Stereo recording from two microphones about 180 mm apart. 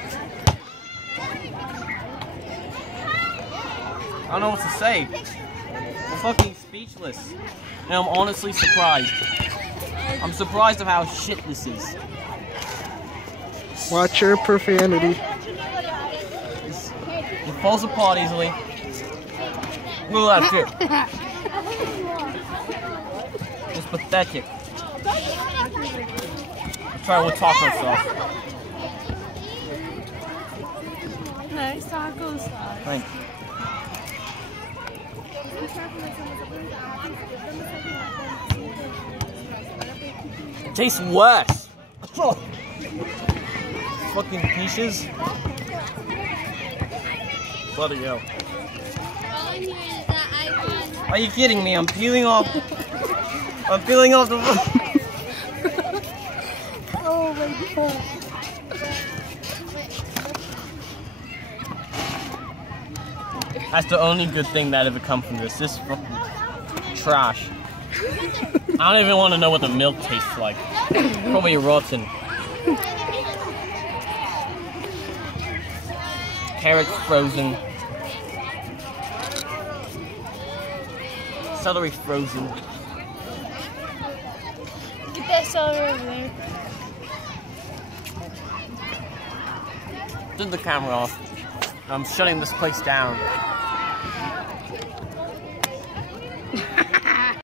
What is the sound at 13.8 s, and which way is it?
Speech, centre (ahead or behind).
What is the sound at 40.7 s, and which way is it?
Speech, 40° right (ahead or behind).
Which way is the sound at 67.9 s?
35° left (ahead or behind).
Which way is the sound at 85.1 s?
30° left (ahead or behind).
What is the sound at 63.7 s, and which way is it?
A man's voice, 25° right (ahead or behind).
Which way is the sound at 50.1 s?
35° right (ahead or behind).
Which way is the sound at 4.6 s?
30° right (ahead or behind).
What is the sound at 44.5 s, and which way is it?
Speech, 40° right (ahead or behind).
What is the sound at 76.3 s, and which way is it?
Speech, 35° right (ahead or behind).